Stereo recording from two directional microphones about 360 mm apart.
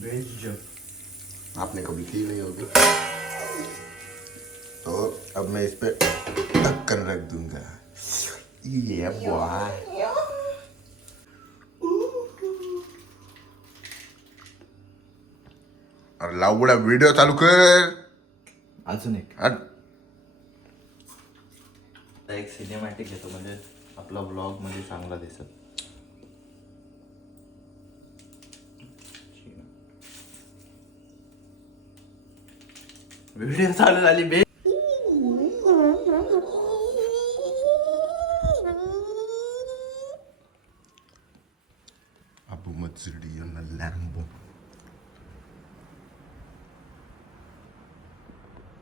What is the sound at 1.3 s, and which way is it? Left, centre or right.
Dishes, centre.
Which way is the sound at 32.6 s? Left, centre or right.
Centre.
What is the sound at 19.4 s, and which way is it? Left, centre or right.
Speech, centre.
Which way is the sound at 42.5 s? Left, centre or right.
Centre.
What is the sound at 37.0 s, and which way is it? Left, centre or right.
Singing, centre.